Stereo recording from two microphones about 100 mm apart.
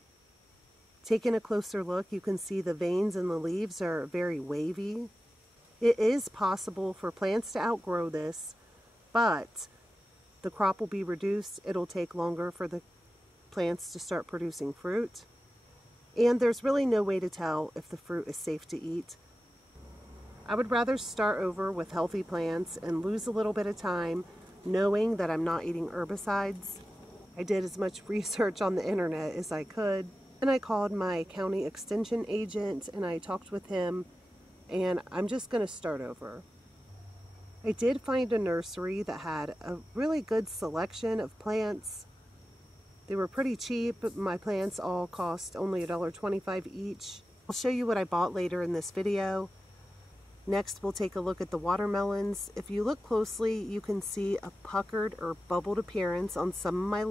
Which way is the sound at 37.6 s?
5° right (ahead or behind).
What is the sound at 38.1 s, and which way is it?
Speech, 5° right (ahead or behind).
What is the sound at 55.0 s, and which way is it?
Speech, 5° right (ahead or behind).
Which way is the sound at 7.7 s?
15° right (ahead or behind).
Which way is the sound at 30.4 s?
5° right (ahead or behind).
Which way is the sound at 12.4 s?
15° right (ahead or behind).